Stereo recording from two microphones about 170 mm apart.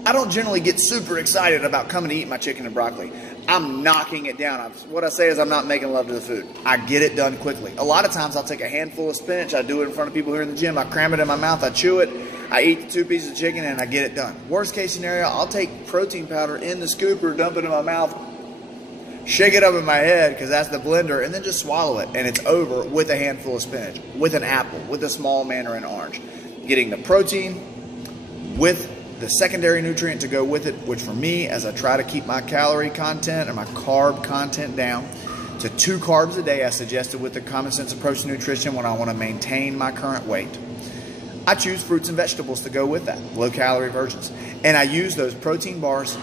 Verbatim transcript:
I don't generally get super excited about coming to eat my chicken and broccoli. I'm knocking it down. I'm, what I say is I'm not making love to the food. I get it done quickly. A lot of times I'll take a handful of spinach. I do it in front of people here in the gym. I cram it in my mouth. I chew it. I eat the two pieces of chicken and I get it done. Worst case scenario, I'll take protein powder in the scooper, dump it in my mouth, shake it up in my head because that's the blender, and then just swallow it. And it's over with a handful of spinach, with an apple, with a small mandarin orange. Getting the protein with the secondary nutrient to go with it, which for me, as I try to keep my calorie content or my carb content down to two carbs a day, I suggested with the Common Sense Approach to Nutrition when I want to maintain my current weight. I choose fruits and vegetables to go with that, low calorie versions. And I use those protein bars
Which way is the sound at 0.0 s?
15° left (ahead or behind).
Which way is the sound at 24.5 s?
15° left (ahead or behind).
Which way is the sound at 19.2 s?
15° left (ahead or behind).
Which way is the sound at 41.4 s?
15° left (ahead or behind).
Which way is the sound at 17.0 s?
55° right (ahead or behind).